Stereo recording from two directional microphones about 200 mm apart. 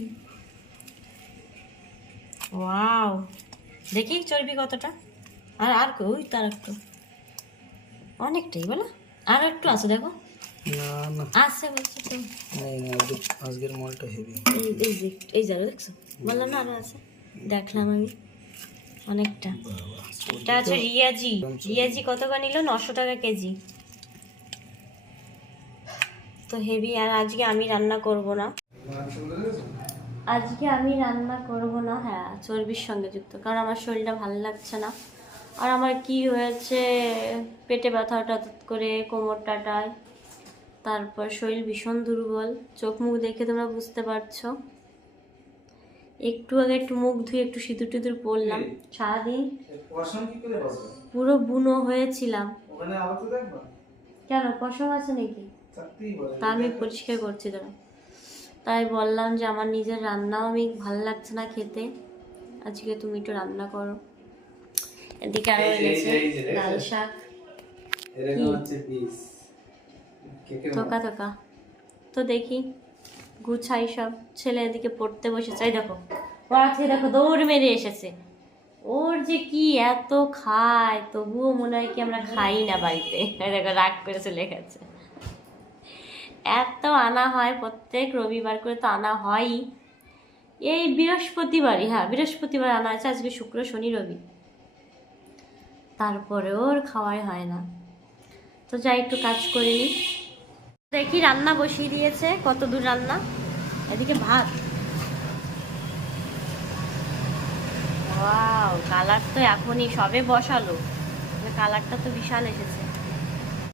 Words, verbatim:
Wow, দেখি চর্বি কতটা। আর আর ওই তার একটু অনেকটাই বলো, আর একটু আছে দেখো। না না আছে বলছি তো, এই না আজকের মালটা হেভি। এই এই যে এই জায়গা দেখছো, বললাম না আরো আছে, দেখলাম আমি অনেকটা। এটা আছে রিয়াজি। রিয়াজি কত করে নিল? নশো টাকা কেজি। তো হেভি। আর আজকে আমি রান্না করব না, আজকে আমি রান্না করব না। হ্যাঁ, চর্বির সঙ্গে যুক্ত, কারণ আমার শরীরটা ভালো লাগছে না। আর আমার কি হয়েছে, পেটে ব্যথা হঠাৎ করে, কোমরটাটায়, তারপর শরীর ভীষণ দুর্বল। চোখ মুখ দেখে তোমরা বুঝতে পারছো। একটু আগে একটু মুখ ধুয়ে একটু সিঁদুর টিঁদুর পরলাম। সারাদিন পুরো বুনো হয়েছিলাম। কেন পশম আছে নাকি? তা আমি পরিষ্কার করছি তো, তাই বললাম যে আমার নিজের রান্নাও আমি ভালো লাগছে না খেতে, আজকে তুমি একটু রান্না করো। এদিকে আরো এনেছে লাল শাক, থোকা থোকা। তো দেখি গুছাই সব। ছেলে এদিকে পড়তে বসেছে, এই দেখো পড়াচ্ছে, দেখো দৌড় মেরে এসেছে। ওর যে কি এত খায়, তবুও মনে হয় কি আমরা খাই না বাড়িতে। দেখো রাগ করে চলে গেছে। এত আনা হয় প্রত্যেক রবিবার করে, তো আনা হয়ই। এই বৃহস্পতিবারই, হ্যাঁ বৃহস্পতিবার আনা আছে, আজকে শুক্র শনি রবি, তারপরে ওর খাওয়াই হয় না। তো যাই একটু কাজ করে নিই। দেখি রান্না বসিয়ে দিয়েছে, কত দূর রান্না। এদিকে ভাত, ওয়াও কালার তো এখনই সবে বসালো, কালারটা তো বিশাল এসেছে।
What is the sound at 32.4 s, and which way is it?
A woman's voice, centre (ahead or behind).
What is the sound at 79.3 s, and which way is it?
Speech, centre (ahead or behind).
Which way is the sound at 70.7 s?
5° left (ahead or behind).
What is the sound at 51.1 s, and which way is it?
A woman's voice, centre (ahead or behind).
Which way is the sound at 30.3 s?
15° right (ahead or behind).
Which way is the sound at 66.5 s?
40° right (ahead or behind).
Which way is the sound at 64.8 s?
Centre (ahead or behind).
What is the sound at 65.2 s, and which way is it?
Speech, 10° right (ahead or behind).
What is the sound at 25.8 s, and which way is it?
Speech, 15° left (ahead or behind).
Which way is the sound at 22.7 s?
10° left (ahead or behind).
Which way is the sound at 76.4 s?
10° right (ahead or behind).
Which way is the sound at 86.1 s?
Centre (ahead or behind).